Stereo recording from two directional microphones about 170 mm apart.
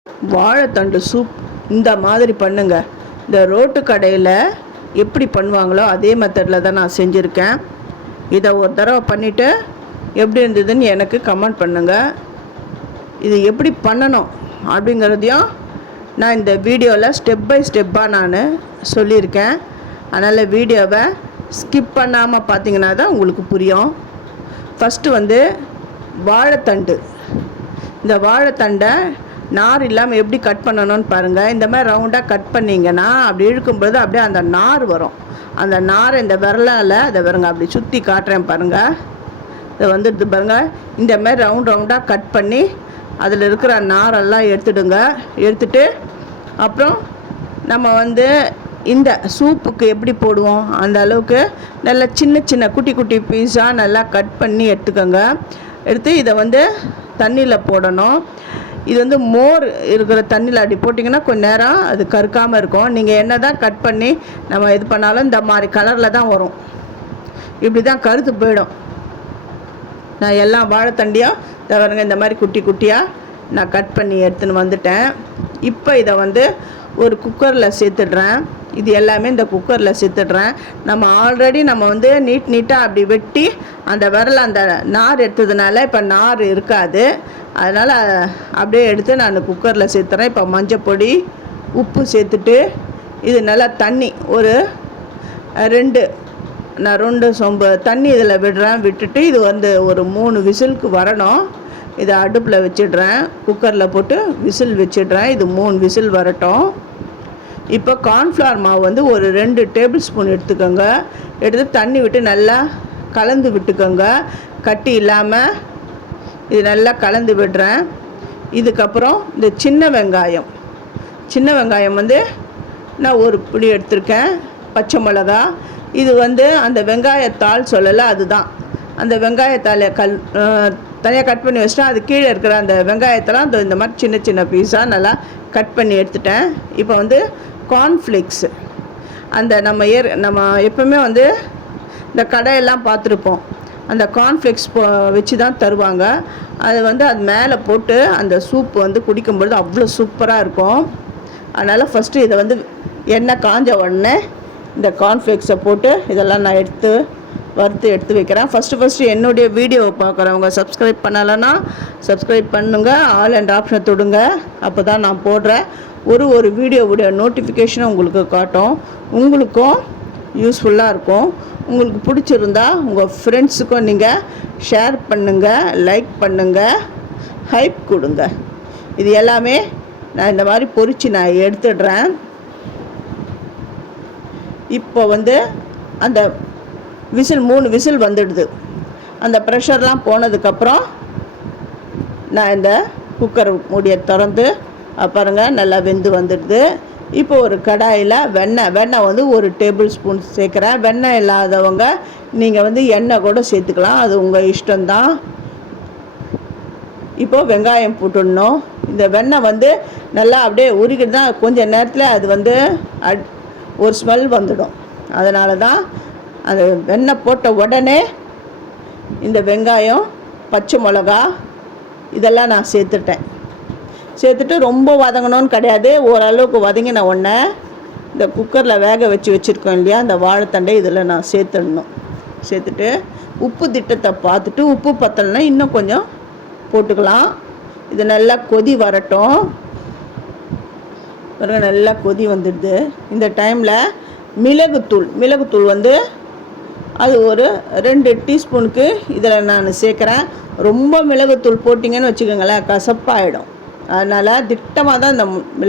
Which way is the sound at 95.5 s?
65° left (ahead or behind).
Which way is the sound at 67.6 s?
60° left (ahead or behind).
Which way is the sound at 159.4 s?
70° left (ahead or behind).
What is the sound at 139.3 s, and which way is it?
A man's voice, 60° left (ahead or behind).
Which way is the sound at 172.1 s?
55° left (ahead or behind).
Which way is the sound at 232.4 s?
40° left (ahead or behind).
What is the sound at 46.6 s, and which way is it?
Speech, 60° left (ahead or behind).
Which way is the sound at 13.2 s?
50° left (ahead or behind).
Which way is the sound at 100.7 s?
55° left (ahead or behind).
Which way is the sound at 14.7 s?
80° left.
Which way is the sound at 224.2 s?
35° left (ahead or behind).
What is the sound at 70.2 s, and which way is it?
A woman's voice, 65° left (ahead or behind).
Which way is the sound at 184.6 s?
40° left (ahead or behind).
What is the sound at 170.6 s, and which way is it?
Speech, 60° left (ahead or behind).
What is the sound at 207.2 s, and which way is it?
Speech, 35° left (ahead or behind).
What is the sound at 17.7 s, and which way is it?
Speech, 75° left (ahead or behind).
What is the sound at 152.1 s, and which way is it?
A woman's voice, 40° left (ahead or behind).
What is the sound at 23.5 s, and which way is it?
A woman's voice, 60° left (ahead or behind).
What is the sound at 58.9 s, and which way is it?
Speech, 55° left (ahead or behind).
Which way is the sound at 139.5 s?
60° left (ahead or behind).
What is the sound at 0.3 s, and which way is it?
Speech, 60° left (ahead or behind).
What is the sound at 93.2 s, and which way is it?
A woman's voice, 55° left (ahead or behind).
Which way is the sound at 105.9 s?
60° left (ahead or behind).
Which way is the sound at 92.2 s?
50° left (ahead or behind).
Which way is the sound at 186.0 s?
40° left (ahead or behind).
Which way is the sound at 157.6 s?
45° left (ahead or behind).